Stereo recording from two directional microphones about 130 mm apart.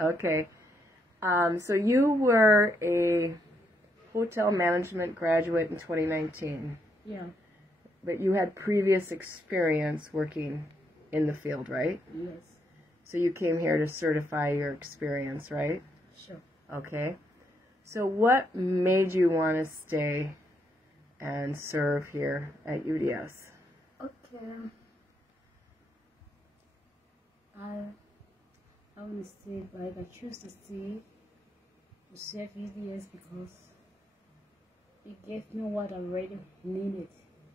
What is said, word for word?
Okay. Um, so you were a hotel management graduate in twenty nineteen. Yeah. But you had previous experience working in the field, right? Yes. So you came here to certify your experience, right? Sure. Okay. So what made you want to stay and serve here at U D S? Okay. I, I want to stay, but I choose to stay to serve U D S because it gave me what I really needed.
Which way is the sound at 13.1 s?
20° right (ahead or behind).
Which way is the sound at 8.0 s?
20° right (ahead or behind).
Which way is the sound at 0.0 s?
20° right (ahead or behind).